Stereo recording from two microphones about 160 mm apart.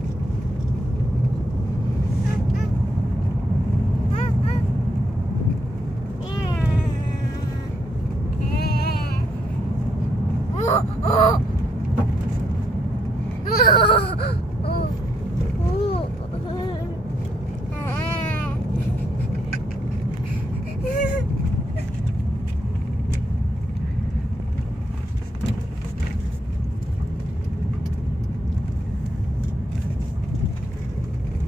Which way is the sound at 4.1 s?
40° left (ahead or behind).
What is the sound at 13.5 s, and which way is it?
Baby cry, 70° left (ahead or behind).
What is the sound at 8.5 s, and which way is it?
Vehicle, 75° left (ahead or behind).